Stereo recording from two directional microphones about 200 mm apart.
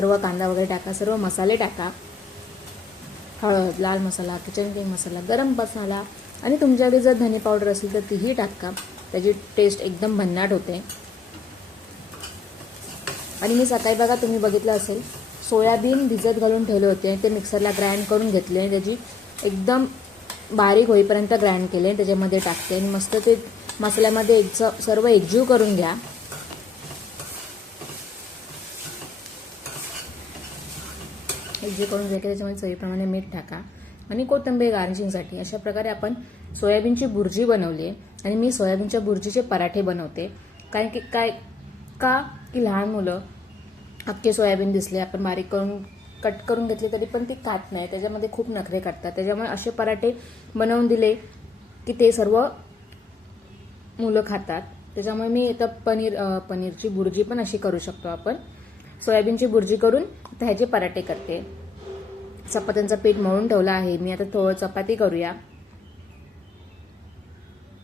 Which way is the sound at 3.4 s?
20° left (ahead or behind).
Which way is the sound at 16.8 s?
20° left (ahead or behind).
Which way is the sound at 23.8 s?
15° left (ahead or behind).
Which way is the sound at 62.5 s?
15° left (ahead or behind).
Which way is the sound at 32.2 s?
15° left (ahead or behind).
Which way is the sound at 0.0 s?
15° left (ahead or behind).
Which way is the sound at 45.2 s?
15° left (ahead or behind).